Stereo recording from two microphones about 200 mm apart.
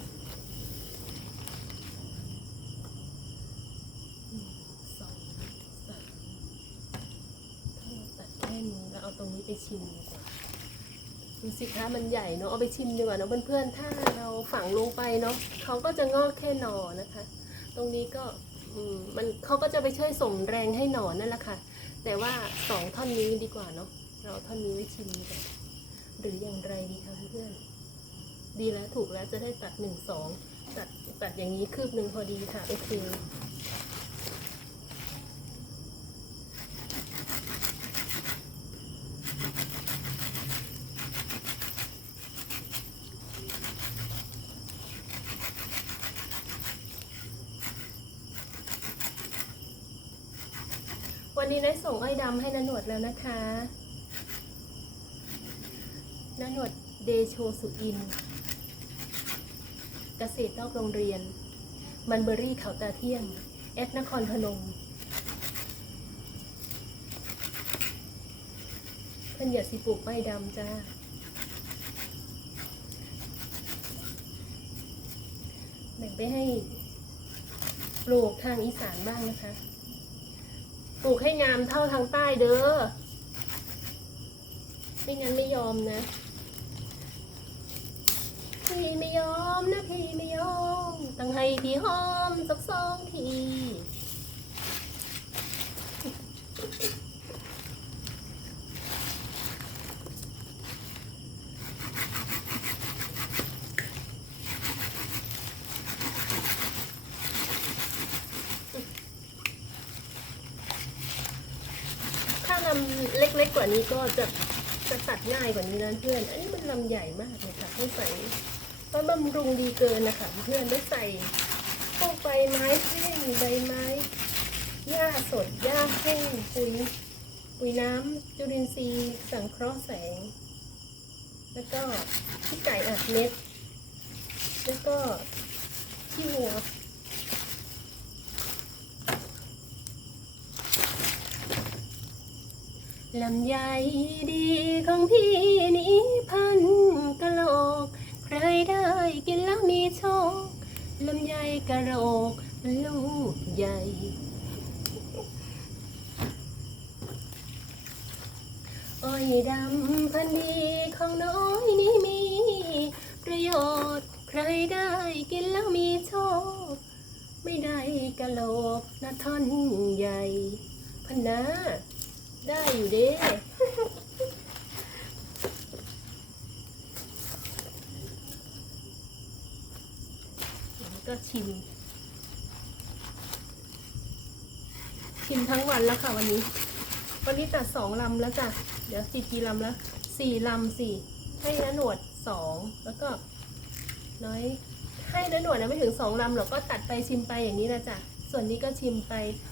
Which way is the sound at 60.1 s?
10° left (ahead or behind).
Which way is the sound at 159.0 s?
15° left (ahead or behind).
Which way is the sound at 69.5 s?
15° left (ahead or behind).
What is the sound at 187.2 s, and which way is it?
Speech, 15° left (ahead or behind).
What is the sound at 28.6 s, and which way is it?
Cricket, 20° left (ahead or behind).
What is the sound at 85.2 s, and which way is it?
A woman's voice, 20° left (ahead or behind).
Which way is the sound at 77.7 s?
15° left (ahead or behind).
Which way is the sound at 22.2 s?
15° left (ahead or behind).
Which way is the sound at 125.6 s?
15° left (ahead or behind).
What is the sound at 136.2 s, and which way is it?
Child singing, 15° left (ahead or behind).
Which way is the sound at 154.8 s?
5° left (ahead or behind).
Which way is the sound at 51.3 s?
15° left (ahead or behind).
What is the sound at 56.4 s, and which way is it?
A woman's voice, 10° left (ahead or behind).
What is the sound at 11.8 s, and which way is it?
A woman's voice, 15° left (ahead or behind).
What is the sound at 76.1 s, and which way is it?
Speech, 15° left (ahead or behind).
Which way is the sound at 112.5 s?
15° left (ahead or behind).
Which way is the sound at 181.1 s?
10° left (ahead or behind).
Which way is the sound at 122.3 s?
15° left (ahead or behind).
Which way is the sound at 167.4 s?
10° left (ahead or behind).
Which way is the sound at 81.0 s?
15° left (ahead or behind).